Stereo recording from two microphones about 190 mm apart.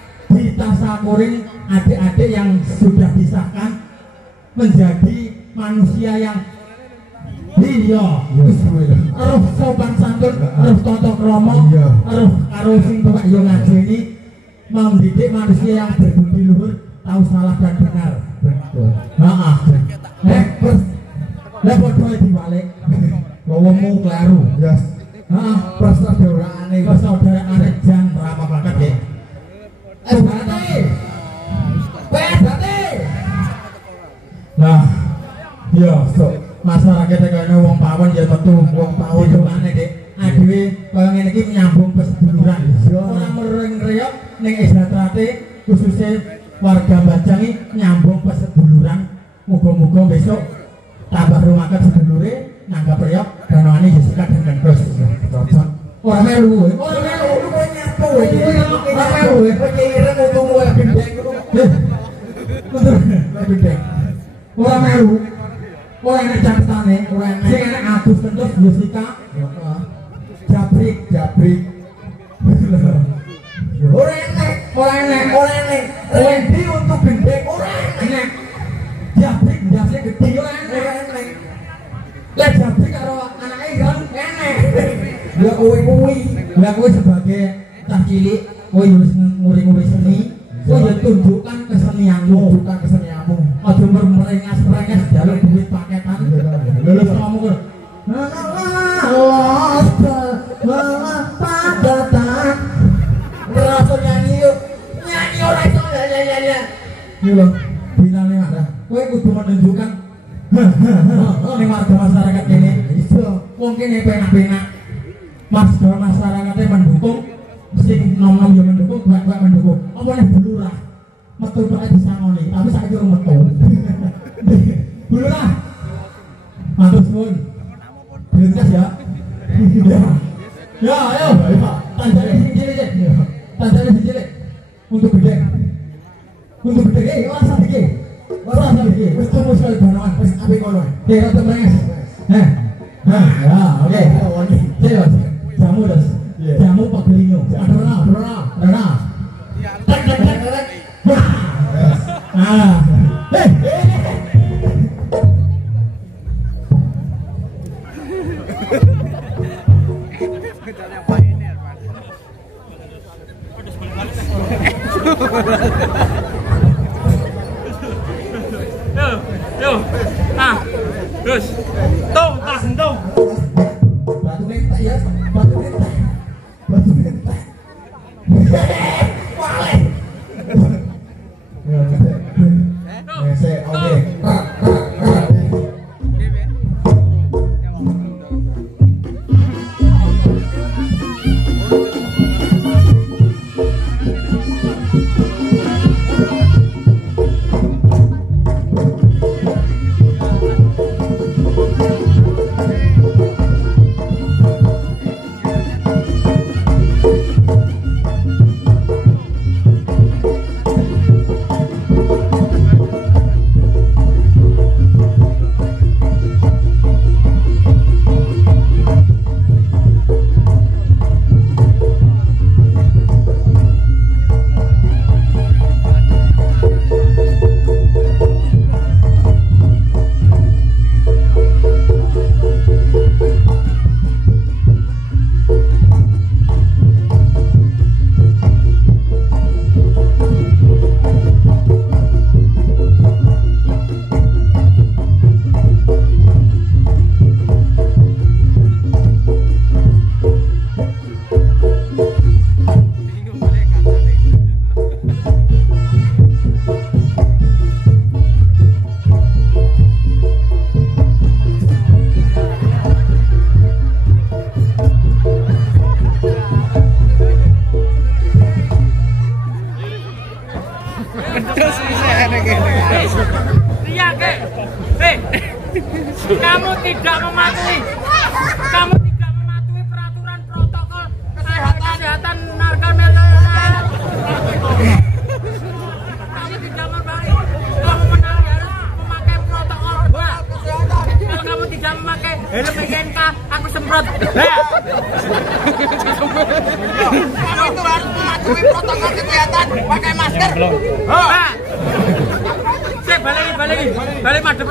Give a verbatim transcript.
Berita Sakuring, adik-adik yang sudah disahkan menjadi manusia yang iya, roh sopan santun, roh toto kromo, roh karo sing tukak yo ngajeni, mendidik manusia yang berbudi luhur, tahu salah dan benar. Betul. Heeh. Nek lha padha diwalik. Ngomongmu kleru. Ya. Heeh, persaudaraane, persaudaraane jan ramah banget nggih. Eh, Bate. Bate. Nah, ya sok masyarakat kene wong pawon ya metu wong pawon yo maneh Dik. Adewe kaya ngene iki nyambung keseduluran. Ora mereng reyok ning Ejatrate khususnya warga Bajang iki nyambung keseduluran. Muga-muga besok tambah rumaket sedulure nanggap reyok danane Jessica dan Kendros. Cocok. Ora melu, ora melu kowe nyapu iki. Ora melu kowe ireng utumu ya gendeng ngono. Betul. Gendeng. Ora melu. Ora enak catane, ora enak. Sing enak Agus Kendros Jessica. Heeh. Jabrik, jabrik. Ora enak, ora enak, ora enak. Rendi untuk gendeng ora enak. Jabrik ndase gede ora enak. Lah jabrik karo anake kan enak. Lah kowe kuwi, lah kowe sebagai cah cilik, kowe wis nguri-nguri seni, kowe ya tunjukkan kesenianmu, tunjukkan kesenianmu. Aja merengas-rengas jaluk duit paketan. Lho kamu kok. Allah padatan. Rasa nyanyi yuk. Nyanyi ora iso ya ya ya. Yo lho, bilane ada. Kowe kudu menunjukkan ning warga masyarakat kene. Iso. Wong kene penak-penak. Mas masyarakatnya mendukung, sing nom-nom yo mendukung, buat-buat mendukung. Apa nih bulurah? Metu tok disangoni, tapi saiki ora metu. Bulurah. Matur suwun. Berintas ya. Ya, ayo, Pak. Tandane cilik-cilik. Tandane cilik. Untuk gede. Untuk gede, eh ora sadike. Ora sadike. Wis temu sekali banawan, wis apik ngono. Kira temes. Heh. Nah, ya, oke. Ayo. Jamu das, jamu Pagelino. Ada mana? Ada mana? Ada mana? Tak tak tak tak. Ah, eh. Yo, ah, terus, tuh, tahan tuh. Batu minta ya, batu minta, batu minta. Wale. Oke, oke. Iya, Kek. Hei, kamu tidak mematuhi, kamu tidak mematuhi peraturan protokol kesehatan, kesehatan narga militer. Kamu tidak mematuhi, kamu menari harus memakai protokol kedua. Kalau kamu tidak memakai helm I N K, aku semprot. Kamu itu harus mematuhi protokol kesehatan, pakai masker. Oh. Balik, balik, balik madep.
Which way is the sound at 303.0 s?
10° left (ahead or behind).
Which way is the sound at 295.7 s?
35° right (ahead or behind).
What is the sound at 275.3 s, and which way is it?
Hubbub, 55° right (ahead or behind).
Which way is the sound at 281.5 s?
5° left (ahead or behind).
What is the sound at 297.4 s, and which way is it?
Chatter, centre (ahead or behind).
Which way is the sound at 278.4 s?
Centre (ahead or behind).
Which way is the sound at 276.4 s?
10° left (ahead or behind).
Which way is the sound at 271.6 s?
55° right (ahead or behind).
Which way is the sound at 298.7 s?
Centre (ahead or behind).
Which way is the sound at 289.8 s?
10° left (ahead or behind).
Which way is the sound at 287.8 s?
10° left (ahead or behind).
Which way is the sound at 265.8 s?
50° right (ahead or behind).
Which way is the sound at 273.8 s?
10° left (ahead or behind).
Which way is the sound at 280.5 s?
10° left (ahead or behind).